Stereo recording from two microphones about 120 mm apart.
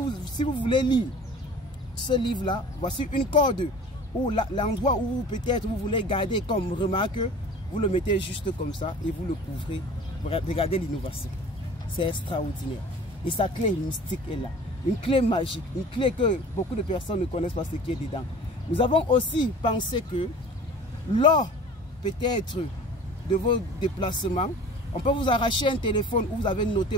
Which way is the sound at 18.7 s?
45° left (ahead or behind).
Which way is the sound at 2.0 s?
40° left (ahead or behind).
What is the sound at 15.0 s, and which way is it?
Speech, 50° left (ahead or behind).